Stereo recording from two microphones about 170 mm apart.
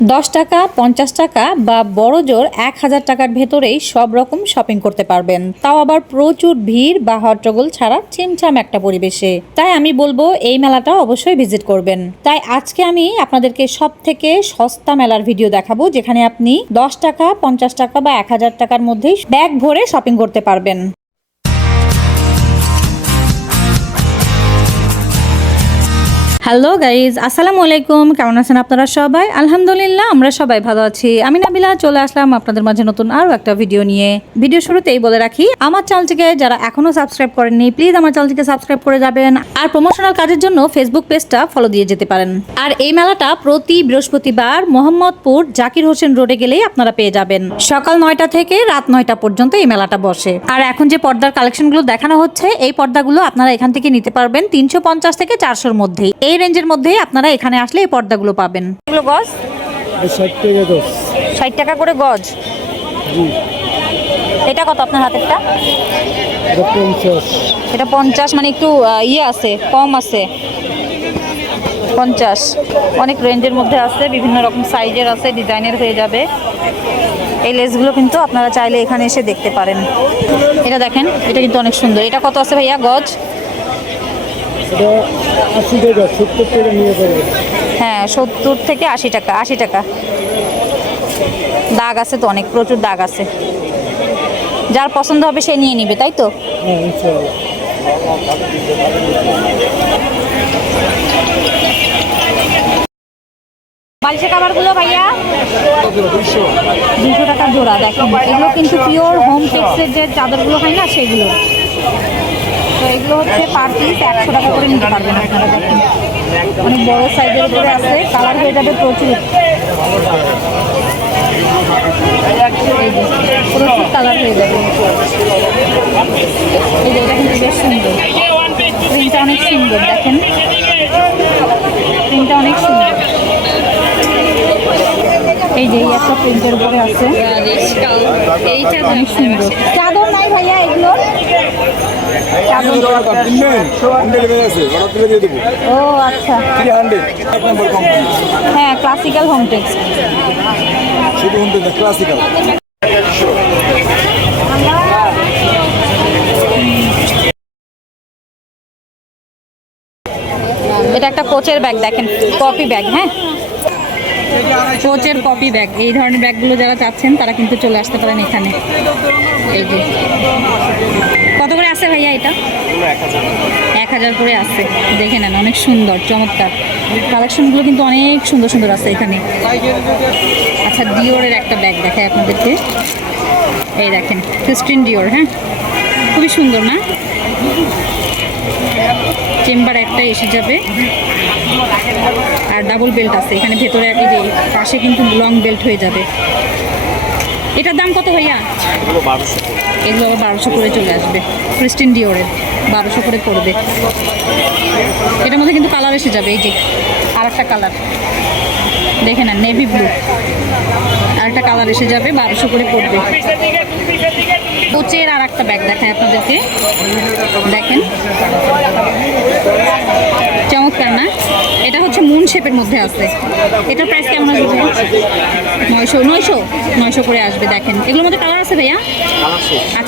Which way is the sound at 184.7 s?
90° right.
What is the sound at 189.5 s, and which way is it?
A woman's voice, 90° right.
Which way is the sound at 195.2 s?
90° right.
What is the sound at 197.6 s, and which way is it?
A woman's voice, 90° right.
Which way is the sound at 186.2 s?
90° right.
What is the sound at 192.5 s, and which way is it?
A woman's voice, 90° right.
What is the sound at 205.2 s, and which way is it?
A woman's voice, 90° right.